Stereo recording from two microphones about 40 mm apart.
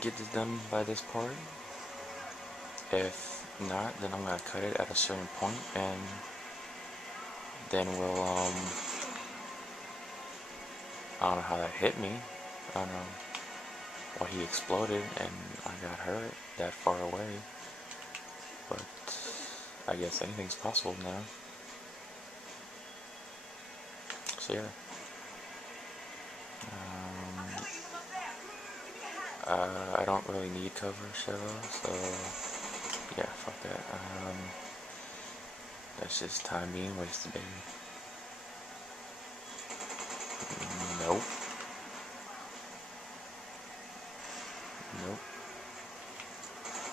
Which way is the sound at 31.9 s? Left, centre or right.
Centre.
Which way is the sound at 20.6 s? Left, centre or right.
Centre.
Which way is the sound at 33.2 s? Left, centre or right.
Left.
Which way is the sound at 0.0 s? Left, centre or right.
Left.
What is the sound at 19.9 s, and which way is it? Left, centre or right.
Speech, left.